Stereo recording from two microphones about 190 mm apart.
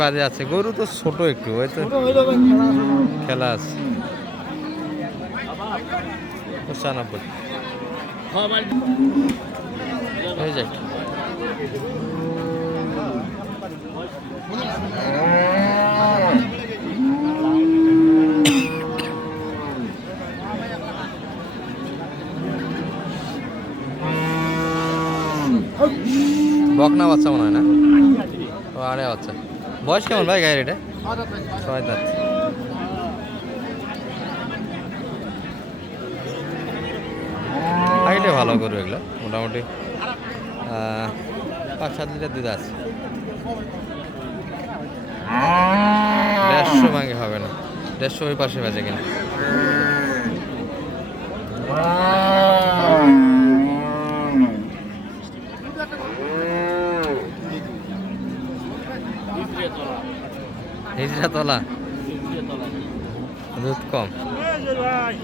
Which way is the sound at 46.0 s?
25° right (ahead or behind).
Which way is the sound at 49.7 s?
50° right (ahead or behind).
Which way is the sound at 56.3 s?
45° right (ahead or behind).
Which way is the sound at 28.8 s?
5° right (ahead or behind).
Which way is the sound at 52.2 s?
10° left (ahead or behind).